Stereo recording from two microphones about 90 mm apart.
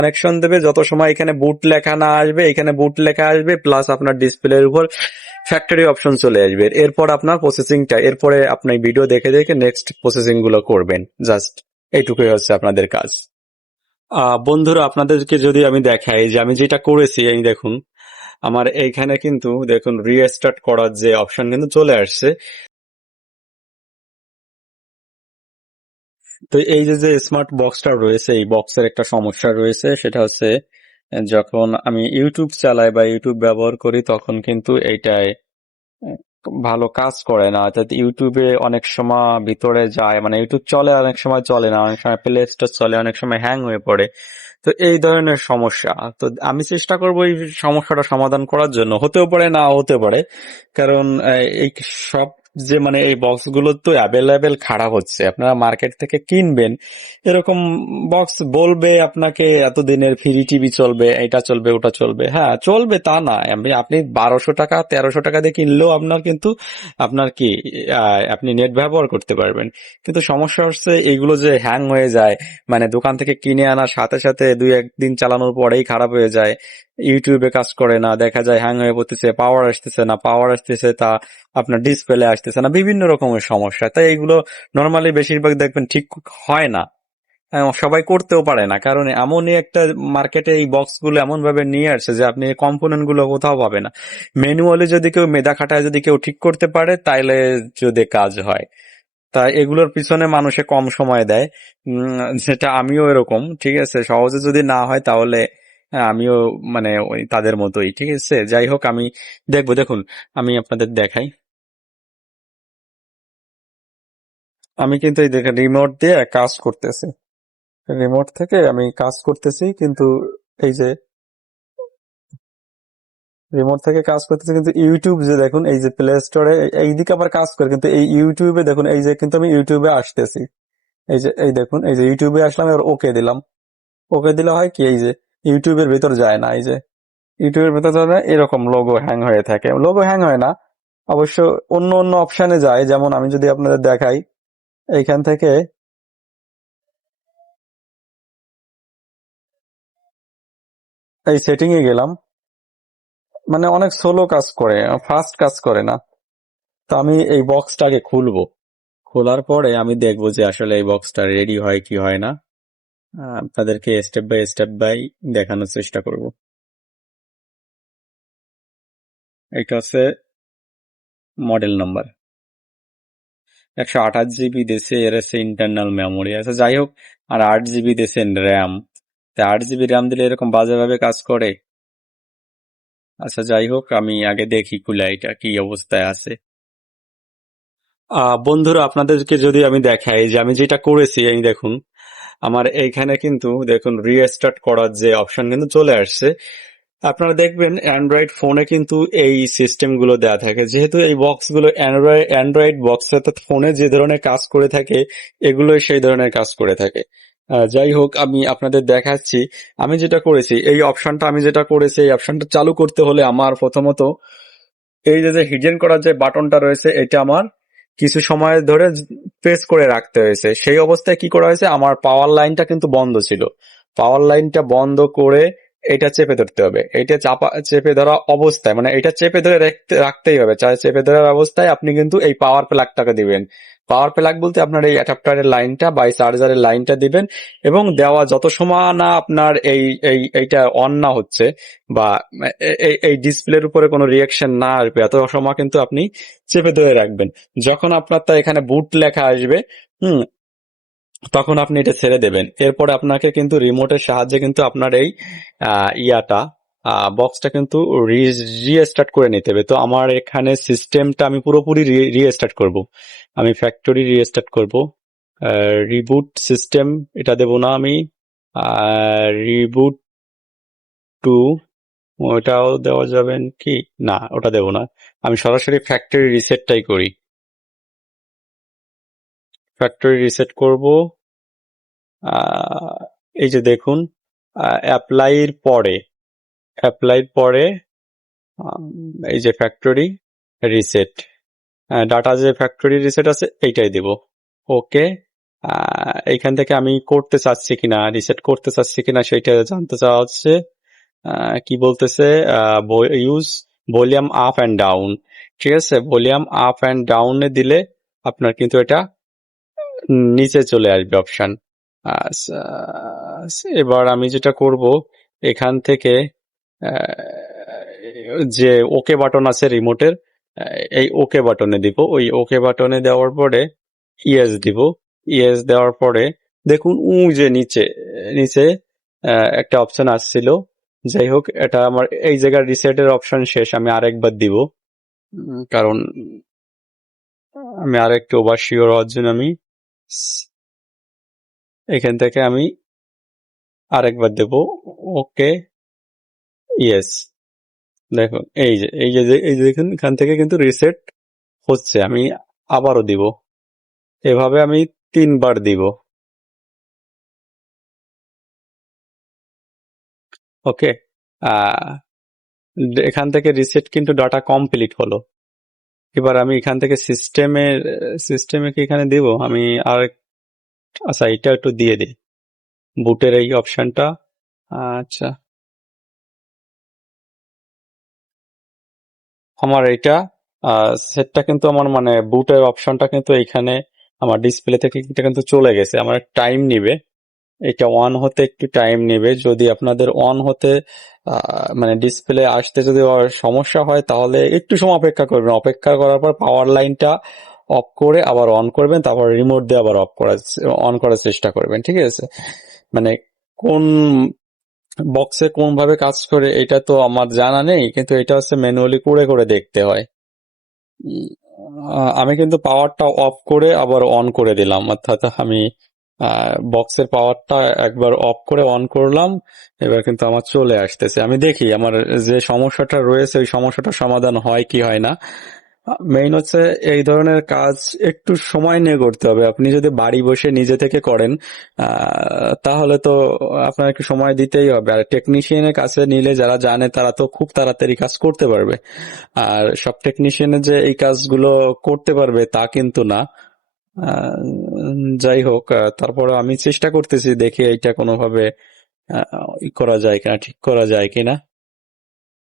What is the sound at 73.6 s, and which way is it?
Speech, 80° right.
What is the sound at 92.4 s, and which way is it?
Speech, 55° right (ahead or behind).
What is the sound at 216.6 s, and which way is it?
Speech, 30° right (ahead or behind).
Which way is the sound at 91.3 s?
5° right (ahead or behind).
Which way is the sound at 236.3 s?
55° right (ahead or behind).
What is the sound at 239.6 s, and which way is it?
Speech, 55° right (ahead or behind).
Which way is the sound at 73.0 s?
55° right (ahead or behind).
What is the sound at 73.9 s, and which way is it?
Speech, 40° right (ahead or behind).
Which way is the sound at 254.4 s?
70° right (ahead or behind).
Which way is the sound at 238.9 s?
65° right (ahead or behind).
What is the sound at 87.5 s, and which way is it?
Speech, 15° right (ahead or behind).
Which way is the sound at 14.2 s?
60° right (ahead or behind).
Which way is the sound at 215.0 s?
35° right (ahead or behind).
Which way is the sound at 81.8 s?
40° right (ahead or behind).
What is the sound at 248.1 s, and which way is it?
Speech, 65° right (ahead or behind).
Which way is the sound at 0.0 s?
50° right (ahead or behind).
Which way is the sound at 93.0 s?
40° right (ahead or behind).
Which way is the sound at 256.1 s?
Centre (ahead or behind).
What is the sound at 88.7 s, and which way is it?
Speech, 90° right.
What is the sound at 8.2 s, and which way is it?
Speech, centre (ahead or behind).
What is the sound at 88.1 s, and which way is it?
Speech, 35° right (ahead or behind).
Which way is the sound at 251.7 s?
90° right.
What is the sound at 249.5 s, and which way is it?
Speech, 70° right (ahead or behind).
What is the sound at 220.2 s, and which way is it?
Speech, 30° right (ahead or behind).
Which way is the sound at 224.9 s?
40° right (ahead or behind).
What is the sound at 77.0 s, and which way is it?
Speech, 60° right (ahead or behind).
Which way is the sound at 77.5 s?
45° right (ahead or behind).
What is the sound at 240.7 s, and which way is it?
Speech, 50° right (ahead or behind).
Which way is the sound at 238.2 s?
75° right (ahead or behind).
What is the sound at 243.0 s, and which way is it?
Speech, 60° right (ahead or behind).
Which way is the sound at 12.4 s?
40° right (ahead or behind).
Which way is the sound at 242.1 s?
40° right (ahead or behind).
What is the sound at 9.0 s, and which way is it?
Speech, 40° right (ahead or behind).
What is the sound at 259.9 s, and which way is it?
Speech, centre (ahead or behind).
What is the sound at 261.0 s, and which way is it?
Speech, 25° right (ahead or behind).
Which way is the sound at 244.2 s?
65° right (ahead or behind).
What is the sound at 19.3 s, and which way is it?
Speech, 40° right (ahead or behind).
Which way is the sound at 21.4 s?
90° right.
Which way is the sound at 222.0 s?
40° right (ahead or behind).